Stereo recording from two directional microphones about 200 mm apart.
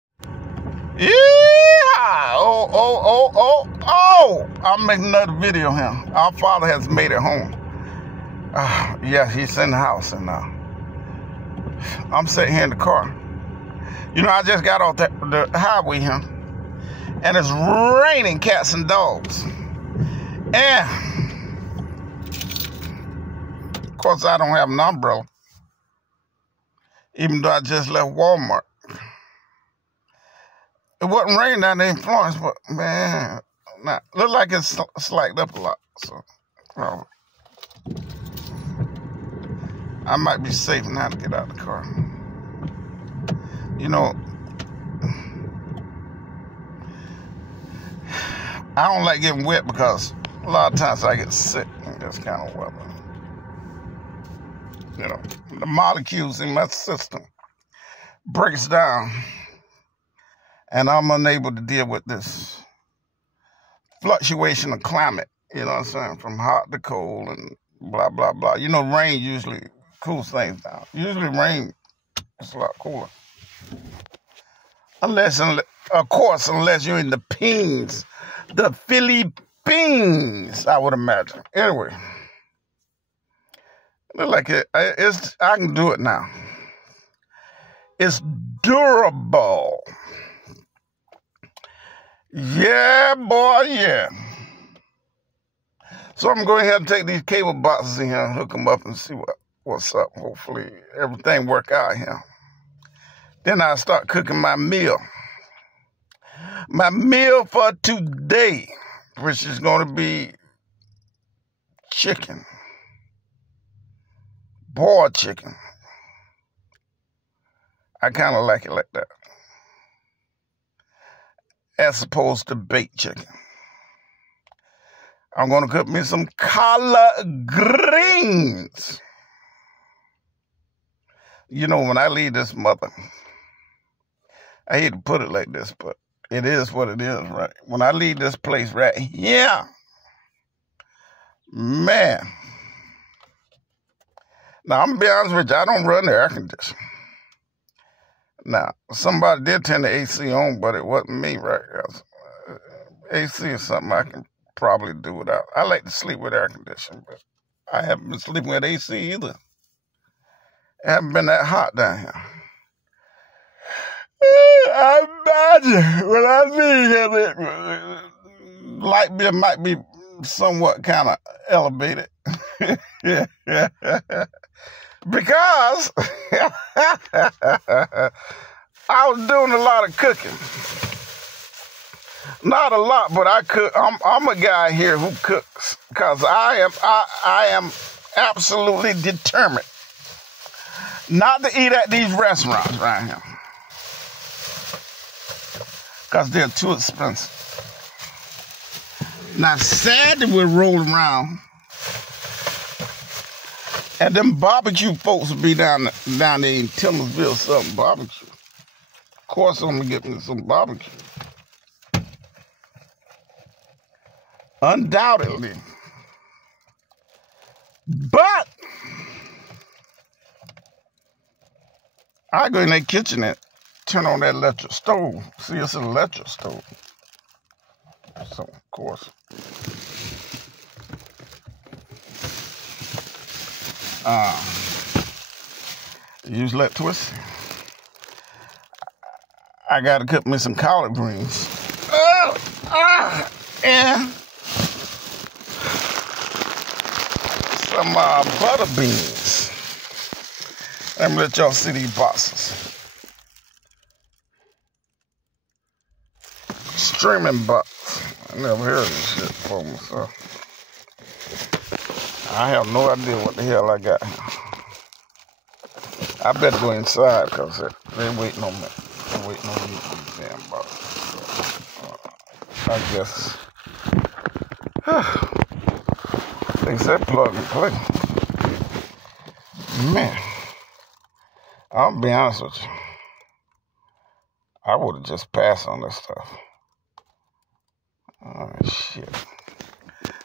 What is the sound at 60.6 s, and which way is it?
A man's voice, 15° left (ahead or behind).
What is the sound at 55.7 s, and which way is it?
A man's voice, 15° left (ahead or behind).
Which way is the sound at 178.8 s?
5° left (ahead or behind).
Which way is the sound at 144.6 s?
15° left (ahead or behind).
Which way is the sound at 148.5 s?
10° left (ahead or behind).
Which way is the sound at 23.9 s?
5° right (ahead or behind).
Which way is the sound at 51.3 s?
10° left (ahead or behind).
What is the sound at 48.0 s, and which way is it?
A man's voice, centre (ahead or behind).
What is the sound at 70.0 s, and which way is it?
Speech, 15° left (ahead or behind).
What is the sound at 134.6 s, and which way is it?
Speech, 15° left (ahead or behind).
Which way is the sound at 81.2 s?
Centre (ahead or behind).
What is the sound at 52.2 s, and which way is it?
Speech, 5° right (ahead or behind).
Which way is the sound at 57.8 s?
15° left (ahead or behind).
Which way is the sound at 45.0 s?
Centre (ahead or behind).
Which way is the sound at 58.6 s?
10° left (ahead or behind).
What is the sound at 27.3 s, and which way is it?
Speech, 5° right (ahead or behind).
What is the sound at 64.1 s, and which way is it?
A man's voice, 15° left (ahead or behind).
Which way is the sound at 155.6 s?
10° left (ahead or behind).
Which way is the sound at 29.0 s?
Centre (ahead or behind).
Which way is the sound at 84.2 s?
5° left (ahead or behind).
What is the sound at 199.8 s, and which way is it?
Speech, 65° right (ahead or behind).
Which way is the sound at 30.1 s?
5° right (ahead or behind).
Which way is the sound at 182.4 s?
5° left (ahead or behind).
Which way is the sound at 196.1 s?
5° right (ahead or behind).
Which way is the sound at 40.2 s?
Centre (ahead or behind).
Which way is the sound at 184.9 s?
5° right (ahead or behind).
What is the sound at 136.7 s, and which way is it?
Speech, 10° left (ahead or behind).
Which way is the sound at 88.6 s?
10° left (ahead or behind).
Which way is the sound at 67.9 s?
15° left (ahead or behind).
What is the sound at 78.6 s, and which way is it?
Speech, 10° left (ahead or behind).